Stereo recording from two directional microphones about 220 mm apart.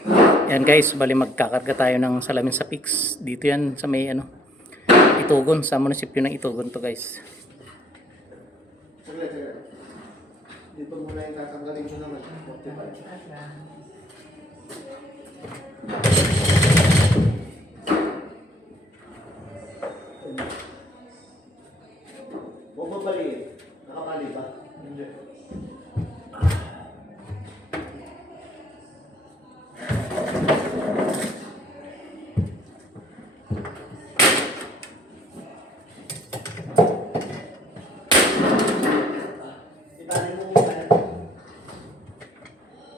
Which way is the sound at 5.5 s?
5° left (ahead or behind).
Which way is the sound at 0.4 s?
10° left (ahead or behind).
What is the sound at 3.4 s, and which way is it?
Speech, 5° left (ahead or behind).